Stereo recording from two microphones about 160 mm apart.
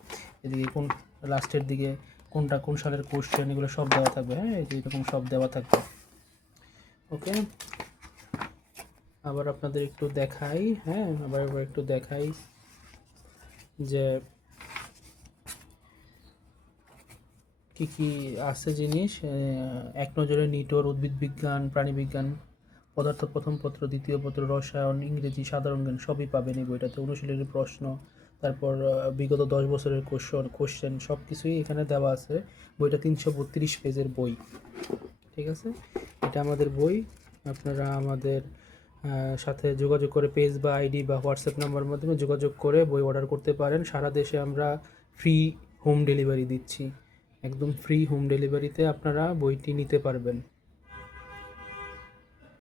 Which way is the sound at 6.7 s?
20° left (ahead or behind).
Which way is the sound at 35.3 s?
20° left (ahead or behind).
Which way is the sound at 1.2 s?
20° left (ahead or behind).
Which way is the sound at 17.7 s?
25° left (ahead or behind).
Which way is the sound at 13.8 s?
25° left (ahead or behind).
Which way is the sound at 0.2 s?
20° left (ahead or behind).